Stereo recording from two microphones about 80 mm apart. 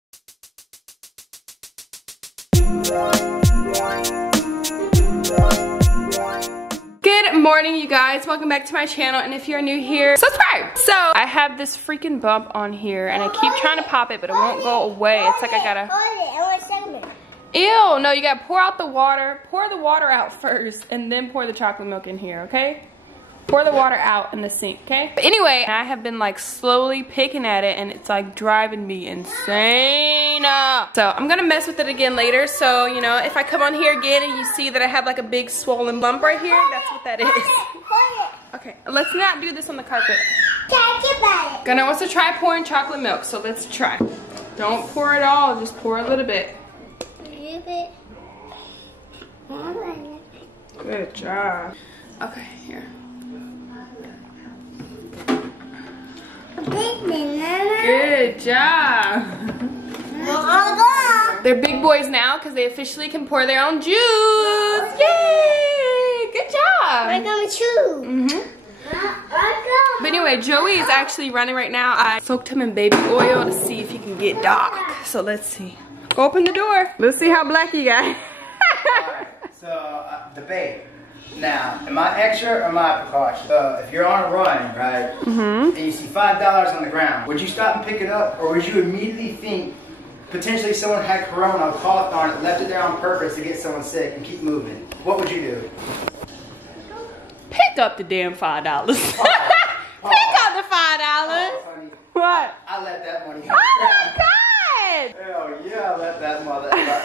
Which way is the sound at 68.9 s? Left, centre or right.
Right.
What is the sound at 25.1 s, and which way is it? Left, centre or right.
A woman's voice, centre.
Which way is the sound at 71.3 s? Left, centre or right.
Centre.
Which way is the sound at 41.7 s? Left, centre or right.
Centre.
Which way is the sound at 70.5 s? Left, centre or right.
Right.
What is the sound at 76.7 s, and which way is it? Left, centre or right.
A woman's voice, right.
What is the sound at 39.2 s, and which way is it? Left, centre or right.
Speech, right.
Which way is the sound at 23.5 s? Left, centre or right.
Right.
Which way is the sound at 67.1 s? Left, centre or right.
Centre.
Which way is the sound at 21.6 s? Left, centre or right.
Right.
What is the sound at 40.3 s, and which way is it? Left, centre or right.
Child singing, left.